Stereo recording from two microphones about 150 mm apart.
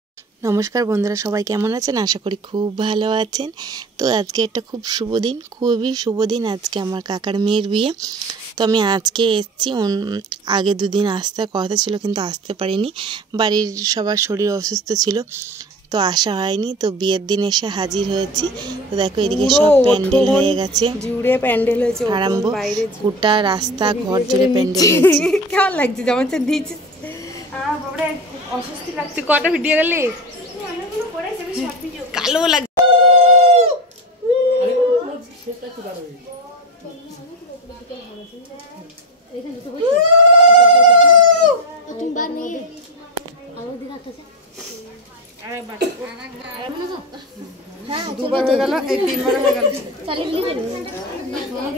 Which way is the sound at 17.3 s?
30° right (ahead or behind).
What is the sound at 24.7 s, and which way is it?
Speech, 25° left (ahead or behind).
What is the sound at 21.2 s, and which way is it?
A woman's voice, 15° left (ahead or behind).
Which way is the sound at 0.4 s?
20° right (ahead or behind).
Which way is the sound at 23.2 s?
35° right (ahead or behind).